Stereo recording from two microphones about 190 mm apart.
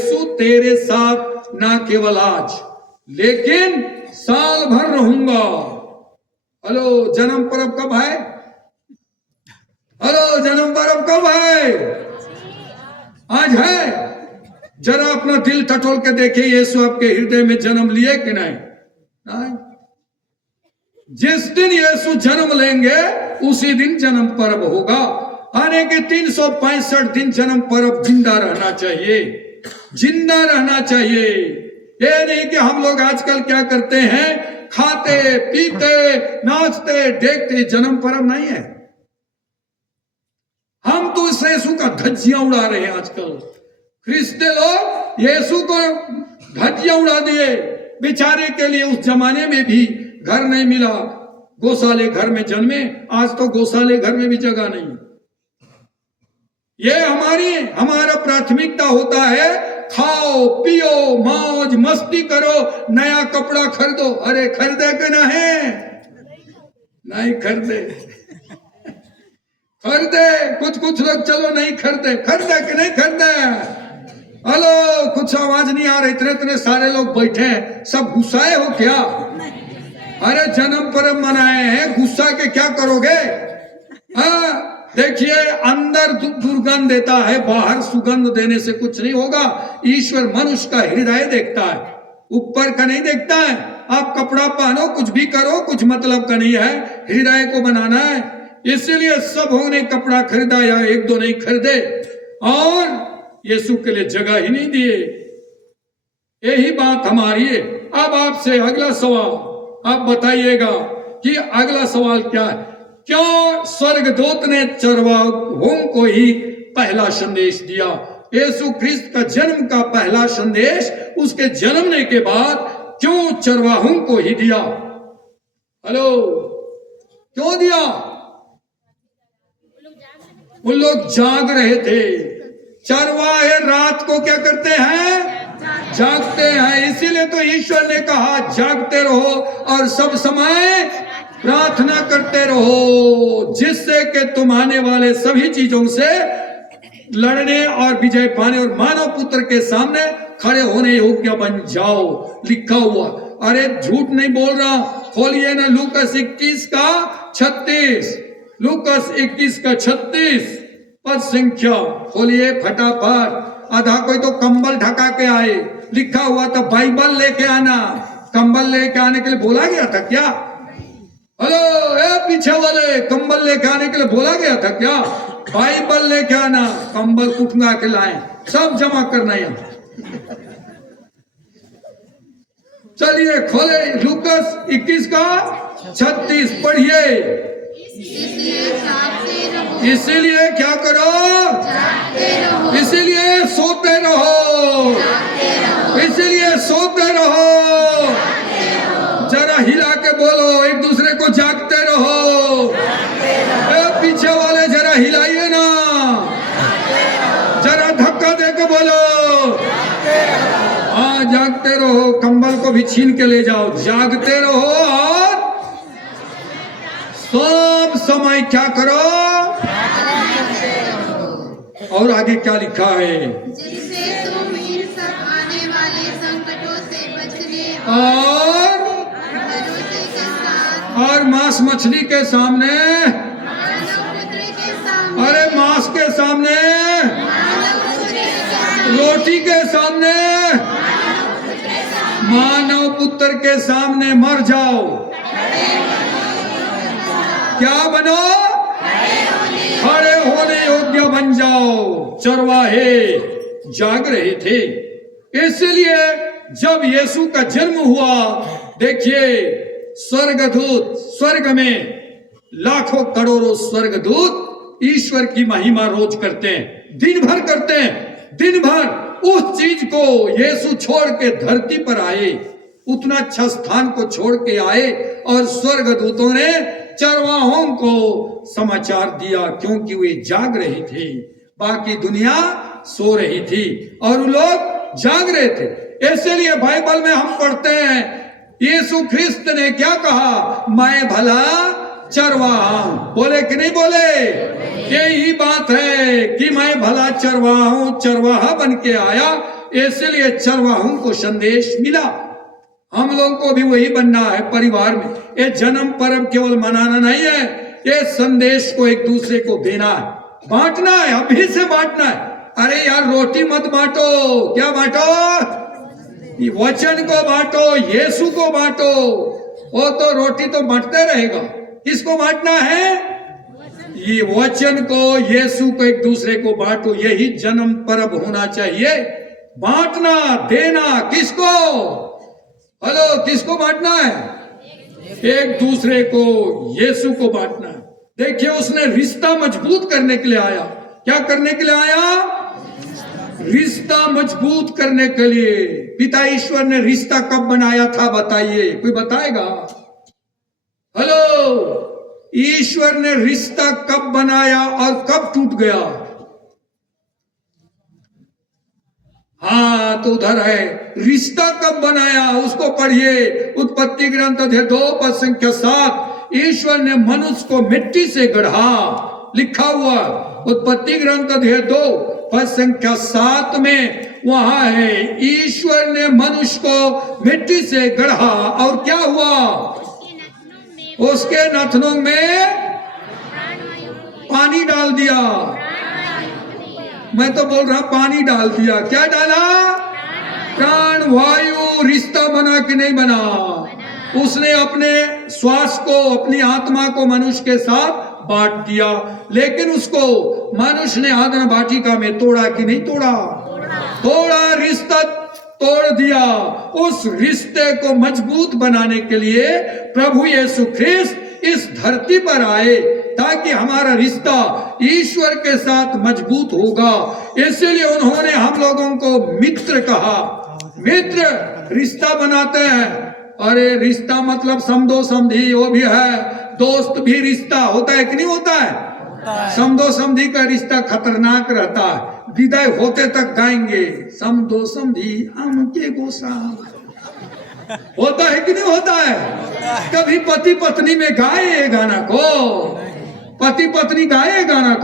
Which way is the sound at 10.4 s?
50° right (ahead or behind).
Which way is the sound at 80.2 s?
50° right (ahead or behind).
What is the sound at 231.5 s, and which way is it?
A man's voice, 50° right (ahead or behind).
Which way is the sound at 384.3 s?
50° right (ahead or behind).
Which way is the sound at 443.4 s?
50° right (ahead or behind).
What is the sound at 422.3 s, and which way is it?
A man's voice, 50° right (ahead or behind).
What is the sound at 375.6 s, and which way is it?
Speech, 55° right (ahead or behind).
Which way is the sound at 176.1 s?
50° right (ahead or behind).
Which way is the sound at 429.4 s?
50° right (ahead or behind).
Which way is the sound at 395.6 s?
50° right (ahead or behind).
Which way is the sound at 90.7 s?
50° right (ahead or behind).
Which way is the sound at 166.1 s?
55° right (ahead or behind).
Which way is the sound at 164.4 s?
50° right (ahead or behind).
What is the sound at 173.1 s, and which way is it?
A man's voice, 55° right (ahead or behind).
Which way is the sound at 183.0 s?
55° right (ahead or behind).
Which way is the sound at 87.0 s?
50° right (ahead or behind).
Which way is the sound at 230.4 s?
50° right (ahead or behind).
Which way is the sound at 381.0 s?
50° right (ahead or behind).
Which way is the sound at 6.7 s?
50° right (ahead or behind).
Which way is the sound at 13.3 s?
50° right (ahead or behind).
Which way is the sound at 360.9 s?
55° right (ahead or behind).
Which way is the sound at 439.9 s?
50° right (ahead or behind).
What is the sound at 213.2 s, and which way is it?
A man's voice, 50° right (ahead or behind).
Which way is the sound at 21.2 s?
50° right (ahead or behind).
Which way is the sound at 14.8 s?
50° right (ahead or behind).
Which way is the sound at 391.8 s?
50° right (ahead or behind).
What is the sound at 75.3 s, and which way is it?
A man's voice, 50° right (ahead or behind).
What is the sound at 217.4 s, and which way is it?
Speech, 50° right (ahead or behind).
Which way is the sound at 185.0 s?
50° right (ahead or behind).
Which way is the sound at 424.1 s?
50° right (ahead or behind).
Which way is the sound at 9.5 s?
5° right (ahead or behind).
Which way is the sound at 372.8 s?
50° right (ahead or behind).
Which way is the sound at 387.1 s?
50° right (ahead or behind).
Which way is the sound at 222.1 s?
50° right (ahead or behind).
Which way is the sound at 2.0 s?
50° right (ahead or behind).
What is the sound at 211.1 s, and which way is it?
A man's voice, 50° right (ahead or behind).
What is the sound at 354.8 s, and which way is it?
A man's voice, 50° right (ahead or behind).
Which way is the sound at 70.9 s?
50° right (ahead or behind).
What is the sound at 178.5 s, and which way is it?
A man's voice, 50° right (ahead or behind).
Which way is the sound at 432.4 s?
50° right (ahead or behind).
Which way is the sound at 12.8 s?
30° right (ahead or behind).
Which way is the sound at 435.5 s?
50° right (ahead or behind).